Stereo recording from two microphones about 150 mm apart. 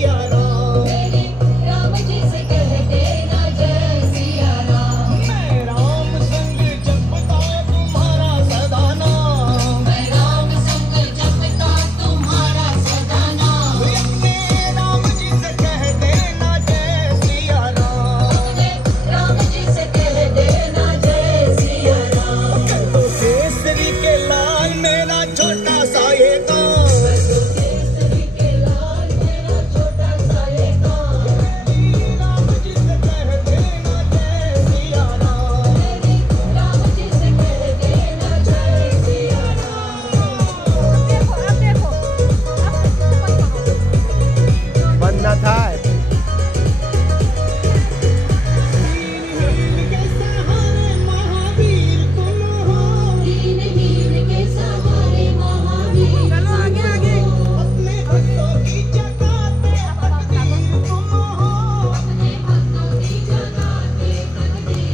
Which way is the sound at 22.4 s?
35° right (ahead or behind).